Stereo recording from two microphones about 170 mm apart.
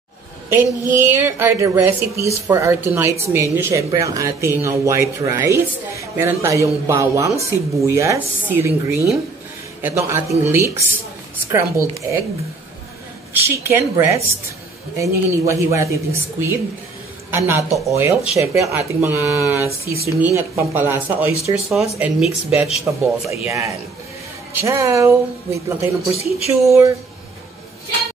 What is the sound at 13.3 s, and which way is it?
Speech, 15° right (ahead or behind).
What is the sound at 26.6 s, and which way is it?
Speech, 20° right (ahead or behind).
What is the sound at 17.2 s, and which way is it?
A woman's voice, 15° right (ahead or behind).